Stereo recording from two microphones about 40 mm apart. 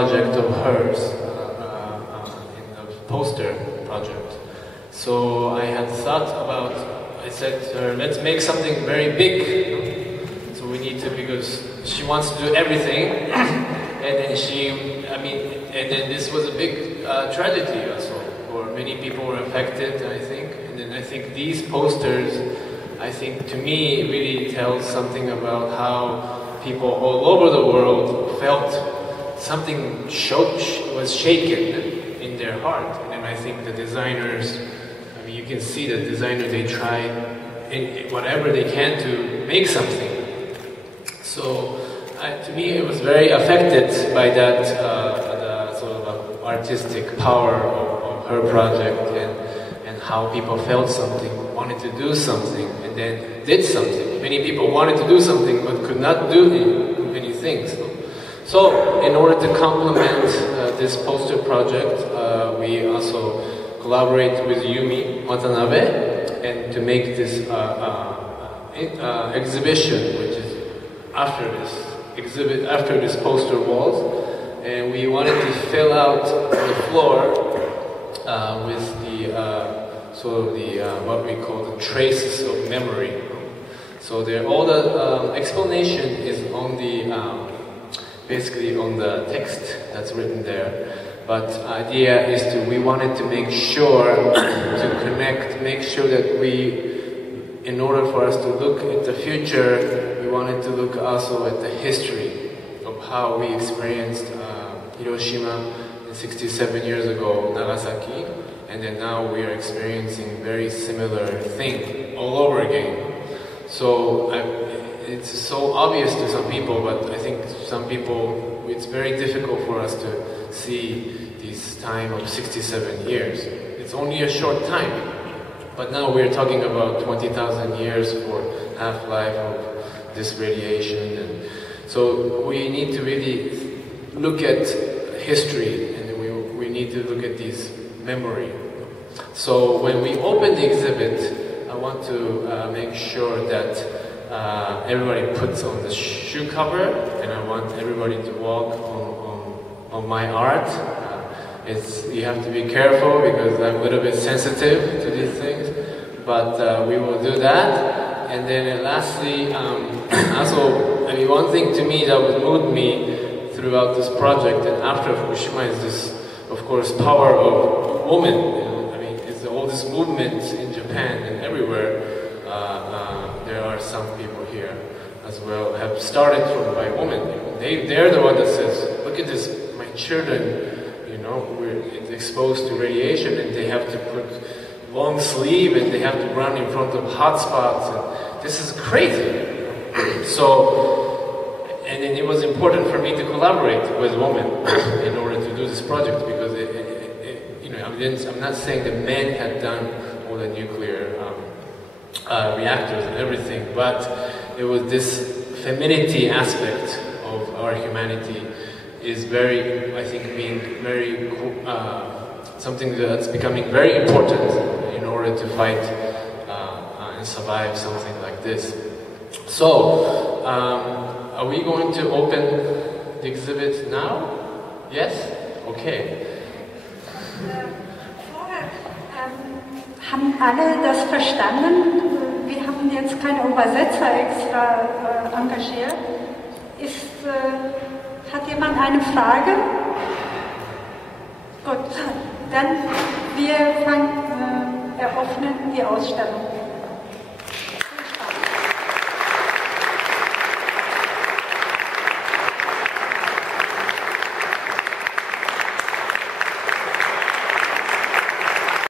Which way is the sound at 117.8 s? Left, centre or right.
Centre.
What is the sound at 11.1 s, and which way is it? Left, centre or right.
A man's voice, centre.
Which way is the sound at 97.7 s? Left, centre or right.
Centre.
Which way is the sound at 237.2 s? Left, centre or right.
Centre.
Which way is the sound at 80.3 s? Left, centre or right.
Centre.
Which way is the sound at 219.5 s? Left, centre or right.
Centre.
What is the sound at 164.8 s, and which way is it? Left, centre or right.
A man's voice, centre.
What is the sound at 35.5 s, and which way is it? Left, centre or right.
A man's voice, centre.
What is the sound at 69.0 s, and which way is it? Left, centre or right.
A man's voice, centre.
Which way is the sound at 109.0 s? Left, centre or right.
Centre.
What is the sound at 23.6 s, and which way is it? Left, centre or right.
A man's voice, centre.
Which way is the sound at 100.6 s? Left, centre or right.
Centre.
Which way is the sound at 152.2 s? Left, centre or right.
Centre.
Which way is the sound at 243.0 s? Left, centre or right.
Centre.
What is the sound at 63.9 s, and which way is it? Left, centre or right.
A man's voice, centre.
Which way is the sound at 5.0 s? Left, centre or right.
Centre.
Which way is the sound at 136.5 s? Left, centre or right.
Centre.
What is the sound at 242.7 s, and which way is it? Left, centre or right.
A woman's voice, right.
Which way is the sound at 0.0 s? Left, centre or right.
Centre.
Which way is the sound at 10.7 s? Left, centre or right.
Centre.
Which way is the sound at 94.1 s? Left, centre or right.
Centre.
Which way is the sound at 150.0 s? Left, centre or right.
Centre.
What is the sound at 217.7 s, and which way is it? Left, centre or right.
A woman's voice, centre.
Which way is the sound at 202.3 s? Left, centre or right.
Centre.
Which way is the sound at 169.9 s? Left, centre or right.
Centre.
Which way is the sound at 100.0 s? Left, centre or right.
Centre.